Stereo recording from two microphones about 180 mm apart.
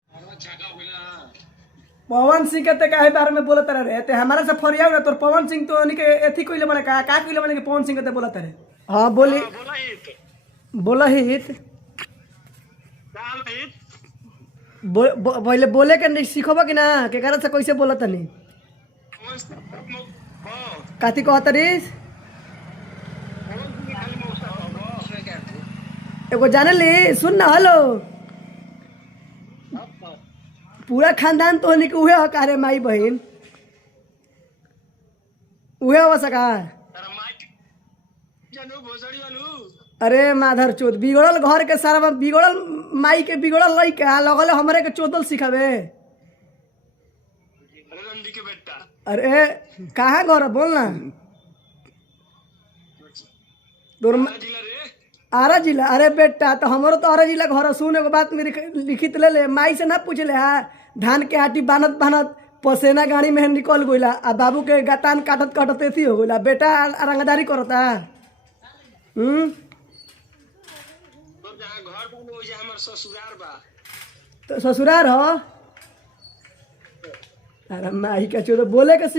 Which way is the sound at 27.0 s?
65° left (ahead or behind).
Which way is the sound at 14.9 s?
15° left (ahead or behind).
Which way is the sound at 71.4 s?
60° left (ahead or behind).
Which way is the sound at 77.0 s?
20° left (ahead or behind).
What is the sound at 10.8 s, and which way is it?
A woman's voice, 20° left (ahead or behind).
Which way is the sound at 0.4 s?
60° left (ahead or behind).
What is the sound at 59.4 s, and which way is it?
Speech, 20° left (ahead or behind).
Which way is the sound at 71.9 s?
15° left (ahead or behind).